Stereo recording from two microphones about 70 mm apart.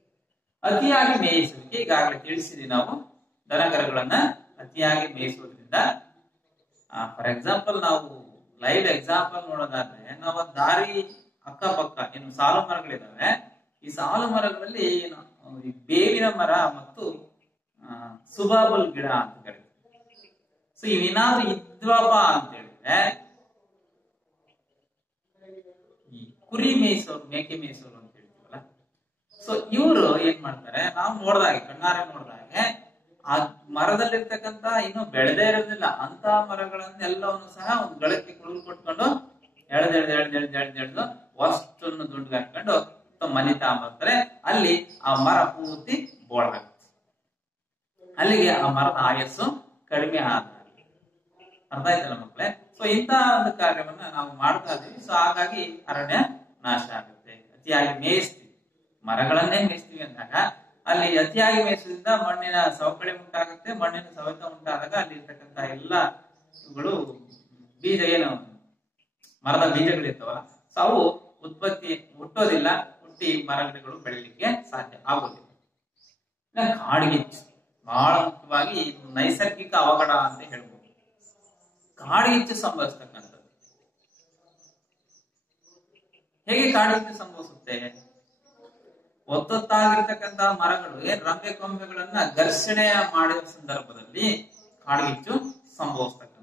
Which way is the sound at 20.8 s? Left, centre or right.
Left.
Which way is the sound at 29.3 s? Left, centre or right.
Left.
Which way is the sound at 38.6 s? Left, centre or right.
Left.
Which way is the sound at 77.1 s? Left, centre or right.
Left.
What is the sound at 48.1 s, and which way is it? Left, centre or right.
A woman's voice, left.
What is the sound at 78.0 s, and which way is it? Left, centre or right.
A man's voice, left.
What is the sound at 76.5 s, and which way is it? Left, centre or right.
A man's voice, left.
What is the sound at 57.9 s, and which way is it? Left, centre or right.
A man's voice, left.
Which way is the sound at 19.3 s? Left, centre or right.
Left.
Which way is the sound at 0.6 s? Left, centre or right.
Left.